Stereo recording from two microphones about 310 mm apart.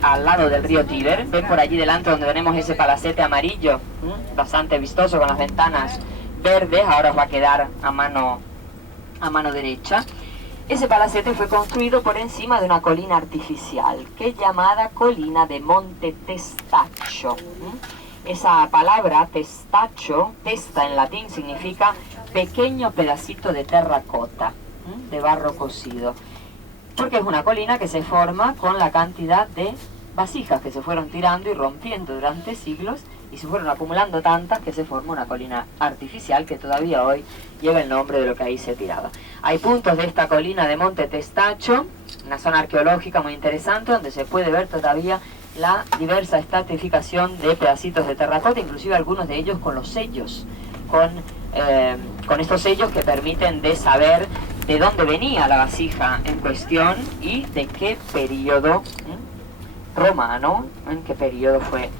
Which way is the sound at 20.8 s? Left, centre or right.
Centre.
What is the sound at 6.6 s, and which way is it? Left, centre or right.
Speech, centre.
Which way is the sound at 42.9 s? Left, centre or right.
Centre.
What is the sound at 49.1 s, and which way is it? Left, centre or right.
Speech, left.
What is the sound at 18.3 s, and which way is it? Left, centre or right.
Speech, centre.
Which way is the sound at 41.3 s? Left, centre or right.
Centre.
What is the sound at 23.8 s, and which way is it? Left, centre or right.
A woman's voice, centre.